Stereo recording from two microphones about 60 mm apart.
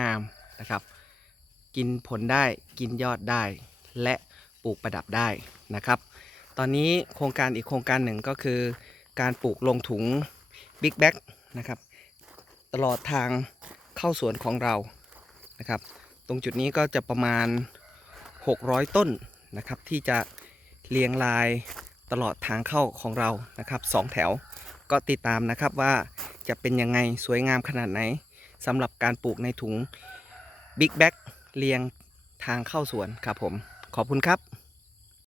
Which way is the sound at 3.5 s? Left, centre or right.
Centre.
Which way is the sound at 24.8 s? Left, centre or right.
Right.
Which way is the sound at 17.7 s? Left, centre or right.
Centre.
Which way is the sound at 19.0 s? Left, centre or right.
Centre.